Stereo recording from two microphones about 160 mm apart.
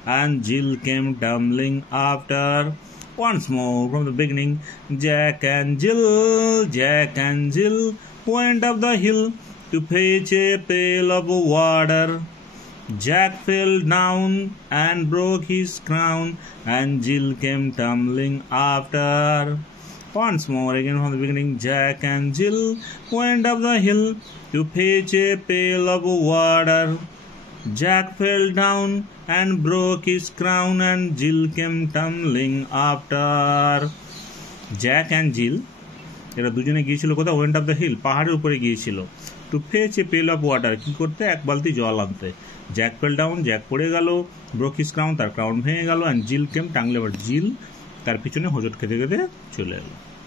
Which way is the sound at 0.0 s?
20° left (ahead or behind).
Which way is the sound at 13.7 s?
25° left (ahead or behind).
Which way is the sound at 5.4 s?
25° left (ahead or behind).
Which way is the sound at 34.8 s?
25° left (ahead or behind).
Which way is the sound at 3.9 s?
20° left (ahead or behind).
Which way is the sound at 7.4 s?
10° left (ahead or behind).